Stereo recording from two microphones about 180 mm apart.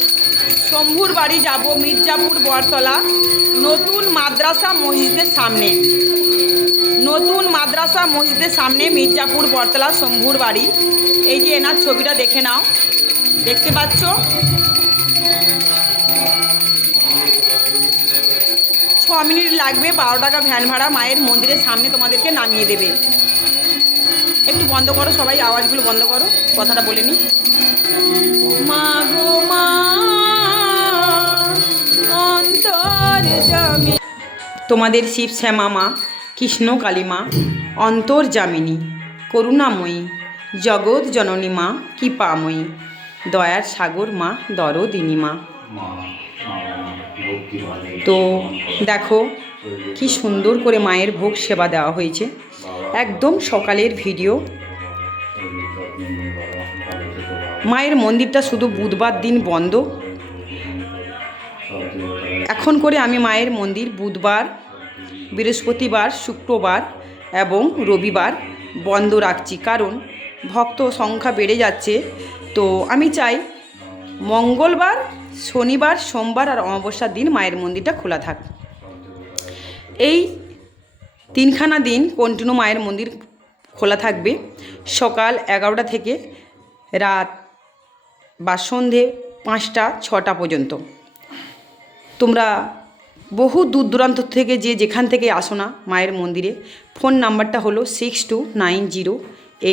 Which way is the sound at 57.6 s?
Centre (ahead or behind).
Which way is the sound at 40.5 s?
Centre (ahead or behind).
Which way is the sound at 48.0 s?
5° left (ahead or behind).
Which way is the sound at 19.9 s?
5° left (ahead or behind).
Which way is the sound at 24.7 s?
Centre (ahead or behind).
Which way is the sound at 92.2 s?
Centre (ahead or behind).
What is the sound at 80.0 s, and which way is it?
Speech, centre (ahead or behind).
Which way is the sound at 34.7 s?
5° left (ahead or behind).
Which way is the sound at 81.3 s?
Centre (ahead or behind).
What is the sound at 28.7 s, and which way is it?
Music, centre (ahead or behind).